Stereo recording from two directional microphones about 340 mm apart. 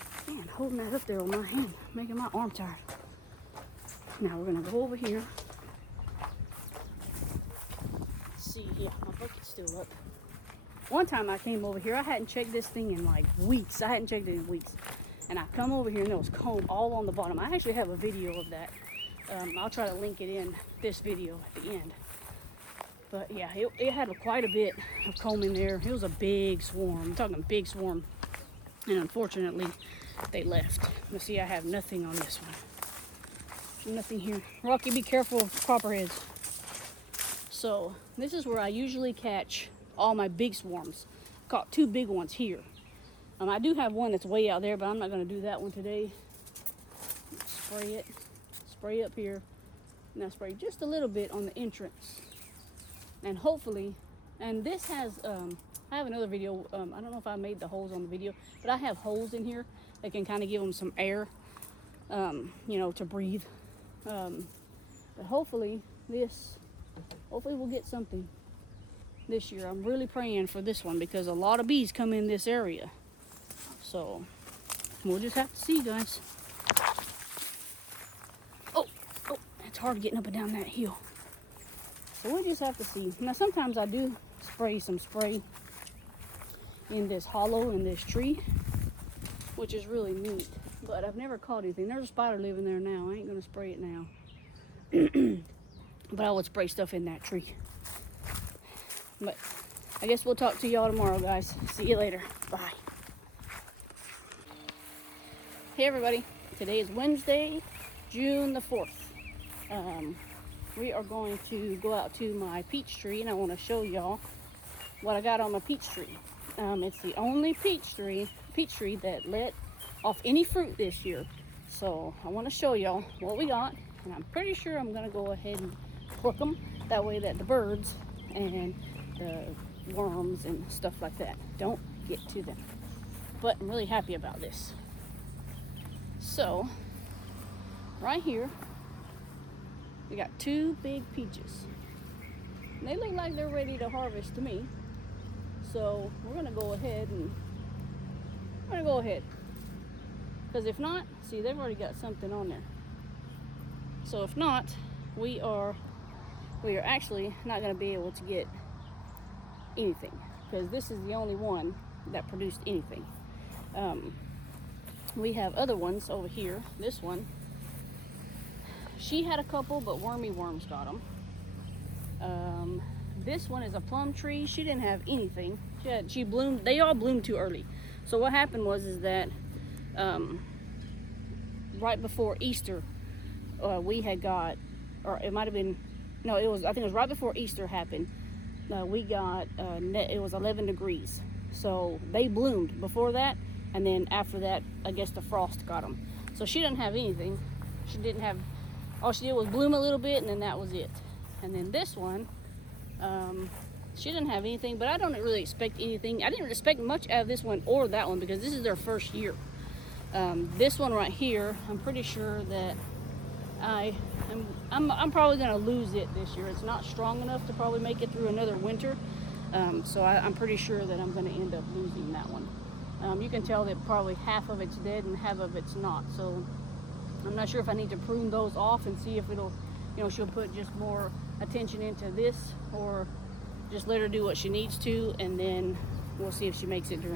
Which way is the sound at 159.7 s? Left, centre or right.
Centre.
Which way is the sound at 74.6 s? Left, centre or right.
Centre.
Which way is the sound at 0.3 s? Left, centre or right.
Centre.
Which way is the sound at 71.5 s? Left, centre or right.
Centre.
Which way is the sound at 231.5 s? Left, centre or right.
Centre.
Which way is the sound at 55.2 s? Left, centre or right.
Centre.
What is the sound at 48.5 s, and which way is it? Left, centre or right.
Speech, centre.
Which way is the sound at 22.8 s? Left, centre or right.
Centre.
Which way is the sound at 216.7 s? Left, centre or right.
Centre.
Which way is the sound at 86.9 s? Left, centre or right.
Centre.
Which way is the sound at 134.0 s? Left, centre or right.
Centre.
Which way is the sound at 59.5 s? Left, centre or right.
Centre.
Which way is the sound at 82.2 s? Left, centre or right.
Centre.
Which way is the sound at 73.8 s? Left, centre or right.
Centre.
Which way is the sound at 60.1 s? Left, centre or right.
Centre.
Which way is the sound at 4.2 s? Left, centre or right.
Centre.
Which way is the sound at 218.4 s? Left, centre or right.
Centre.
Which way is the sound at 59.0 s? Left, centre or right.
Centre.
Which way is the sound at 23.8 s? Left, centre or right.
Centre.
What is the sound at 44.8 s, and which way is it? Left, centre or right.
Speech, centre.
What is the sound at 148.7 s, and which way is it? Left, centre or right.
Speech, centre.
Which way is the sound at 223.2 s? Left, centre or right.
Centre.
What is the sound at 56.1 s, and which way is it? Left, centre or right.
Speech, centre.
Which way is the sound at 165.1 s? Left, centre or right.
Centre.